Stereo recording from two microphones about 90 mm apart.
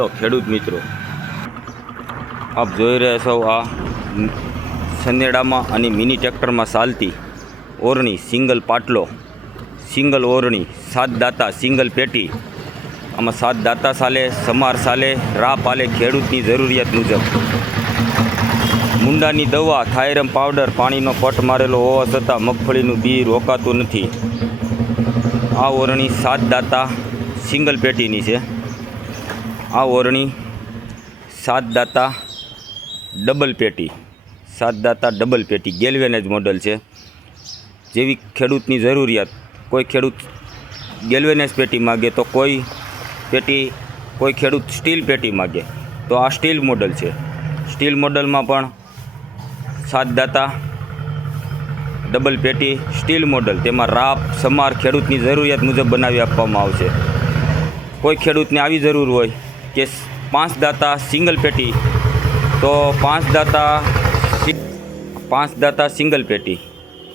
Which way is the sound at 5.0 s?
35° left (ahead or behind).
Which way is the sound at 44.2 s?
35° left (ahead or behind).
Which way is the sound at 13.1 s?
40° left (ahead or behind).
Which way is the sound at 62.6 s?
35° left (ahead or behind).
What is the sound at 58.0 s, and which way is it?
Speech, 35° left (ahead or behind).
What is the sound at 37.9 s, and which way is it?
A man's voice, 35° left (ahead or behind).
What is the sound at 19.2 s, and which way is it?
Speech, 25° left (ahead or behind).